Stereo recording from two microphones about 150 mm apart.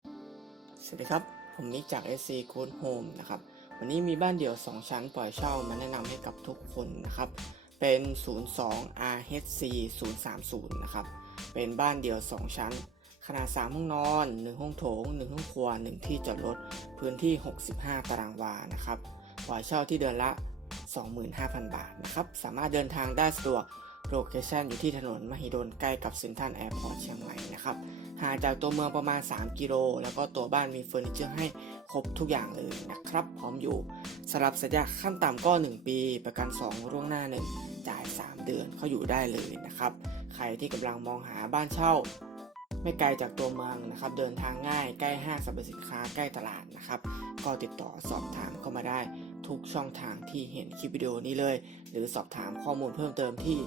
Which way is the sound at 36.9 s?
55° right (ahead or behind).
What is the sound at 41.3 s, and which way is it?
Speech, 55° right (ahead or behind).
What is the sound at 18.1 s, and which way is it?
Music, 55° right (ahead or behind).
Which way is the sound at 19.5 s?
50° right (ahead or behind).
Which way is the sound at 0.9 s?
45° right (ahead or behind).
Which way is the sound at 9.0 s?
60° right (ahead or behind).